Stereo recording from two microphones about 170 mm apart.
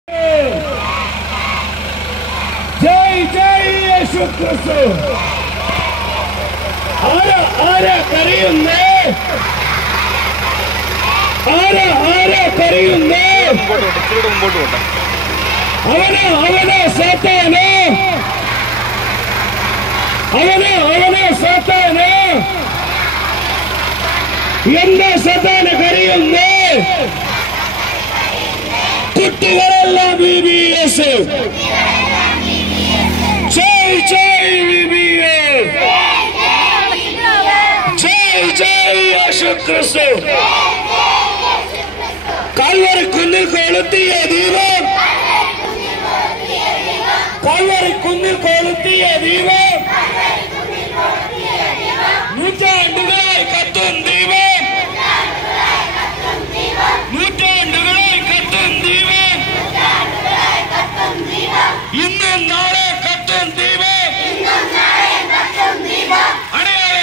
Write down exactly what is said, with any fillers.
जय जय यीशु क्रिस्तु। हर हर करीमे, हर हर करीमे, ಅವನ ಅವನ ಸಾತಾನ, ಅವನ ಅವನ ಸಾತಾನ, എന്ന സാത്താന കരയുന്നു. കുട്ടികളെല്ലാം ബി ബി എസ്, ജയ് ജയ് ബി ബി എസ്, ജയ് ജയ് യേശു ക്രിസ്തു. കാൽവരി കുന്നിൽ കൊളുത്തിയ ദീപം, കാൽവരി കുന്നിൽ കൊളുത്തിയ ദീപം, നൂറ്റാണ്ടുകളായി കത്തും ദീപം, നൂറ്റാണ്ടുകളായി കത്തും ദീപം, ഇന്നും നാളെ കത്തും ദീപം.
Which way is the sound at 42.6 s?
70° left (ahead or behind).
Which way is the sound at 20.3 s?
90° left.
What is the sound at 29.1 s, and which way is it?
Music, 70° left (ahead or behind).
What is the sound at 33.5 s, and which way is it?
Speech, 50° left (ahead or behind).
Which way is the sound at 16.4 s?
70° left (ahead or behind).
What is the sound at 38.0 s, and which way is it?
Music, 50° left (ahead or behind).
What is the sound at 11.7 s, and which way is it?
Speech, 70° left (ahead or behind).